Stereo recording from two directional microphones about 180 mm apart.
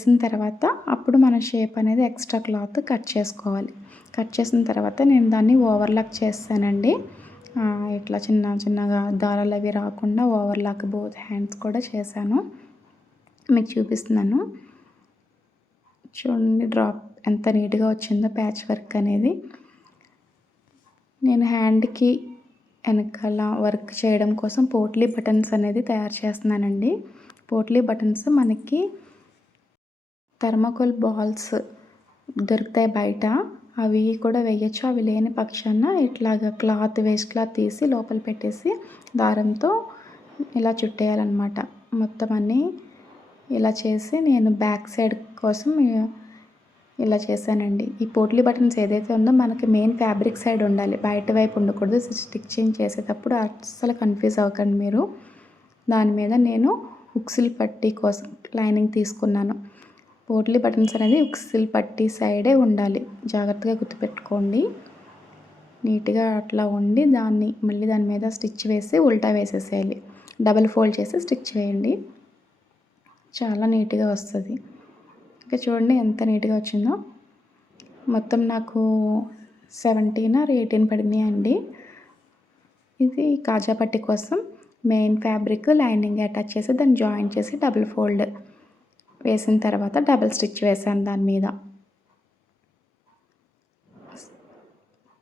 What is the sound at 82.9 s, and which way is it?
Speech, 15° left (ahead or behind).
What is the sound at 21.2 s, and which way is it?
A woman's voice, 20° left (ahead or behind).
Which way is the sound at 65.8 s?
15° left (ahead or behind).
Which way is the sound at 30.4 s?
20° left (ahead or behind).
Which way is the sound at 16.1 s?
15° left (ahead or behind).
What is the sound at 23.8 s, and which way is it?
A woman's voice, 15° left (ahead or behind).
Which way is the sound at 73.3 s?
20° left (ahead or behind).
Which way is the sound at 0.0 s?
15° left (ahead or behind).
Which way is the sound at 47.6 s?
15° left (ahead or behind).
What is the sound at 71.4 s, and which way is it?
Speech, 15° left (ahead or behind).